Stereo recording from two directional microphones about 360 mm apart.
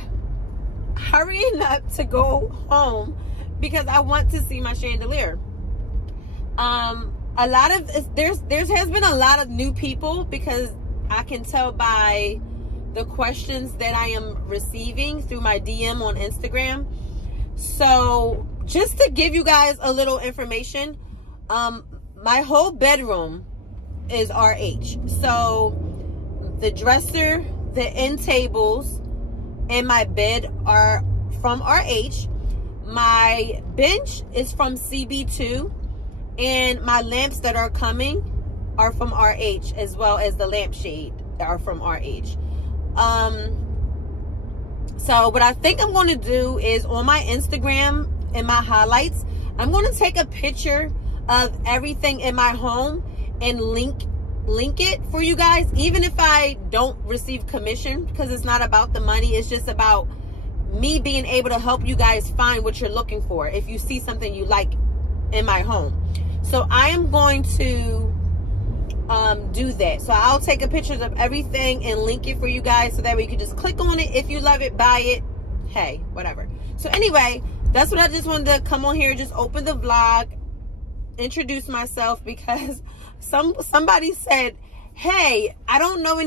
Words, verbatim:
hurrying up to go home because I want to see my chandelier. Um, a lot of, there's, there's has been a lot of new people because I can tell by the questions that I am receiving through my D M on Instagram. So just to give you guys a little information, um, my whole bedroom is R H. So the dresser, the end tables, and my bed are from R H. My bench is from C B two, and my lamps that are coming are from R H, as well as the lampshade are from R H. Um, so what I think I'm going to do is on my Instagram, in my highlights, I'm going to take a picture of everything in my home and link link it for you guys, even if I don't receive commission, because it's not about the money. It's just about me being able to help you guys find what you're looking for if you see something you like in my home. So I am going to um, do that. So I'll take a picture of everything and link it for you guys so that way you can just click on it. If you love it, buy it. Hey, whatever. So anyway, that's what I just wanted to come on here, just open the vlog, introduce myself, because some somebody said, hey, I don't know any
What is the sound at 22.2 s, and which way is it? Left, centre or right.
A woman's voice, left.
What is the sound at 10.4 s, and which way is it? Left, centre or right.
A woman's voice, left.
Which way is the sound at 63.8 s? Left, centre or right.
Left.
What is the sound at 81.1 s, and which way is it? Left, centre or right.
A woman's voice, left.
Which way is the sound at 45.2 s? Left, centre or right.
Left.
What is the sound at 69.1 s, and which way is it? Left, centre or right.
A woman's voice, left.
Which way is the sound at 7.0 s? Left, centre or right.
Centre.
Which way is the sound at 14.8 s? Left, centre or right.
Left.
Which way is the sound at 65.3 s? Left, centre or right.
Left.